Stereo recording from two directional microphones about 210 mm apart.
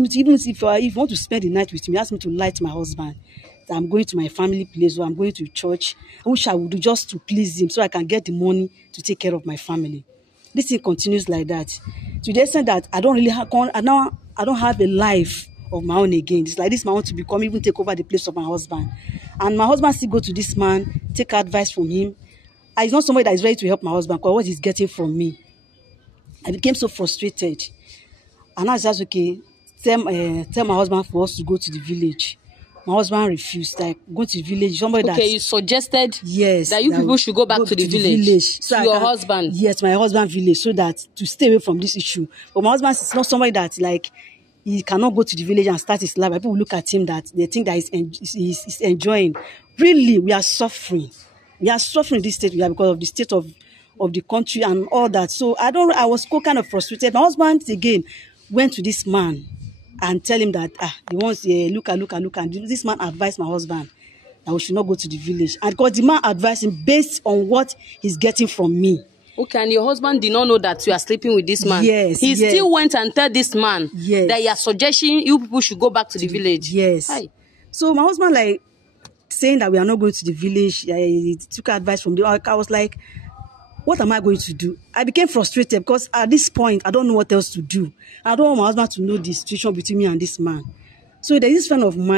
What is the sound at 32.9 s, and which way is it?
Speech, 20° right (ahead or behind).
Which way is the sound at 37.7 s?
15° left (ahead or behind).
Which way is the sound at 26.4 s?
25° right (ahead or behind).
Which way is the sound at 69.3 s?
30° left (ahead or behind).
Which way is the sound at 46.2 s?
25° right (ahead or behind).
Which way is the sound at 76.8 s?
50° right (ahead or behind).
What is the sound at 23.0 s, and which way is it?
Speech, 25° right (ahead or behind).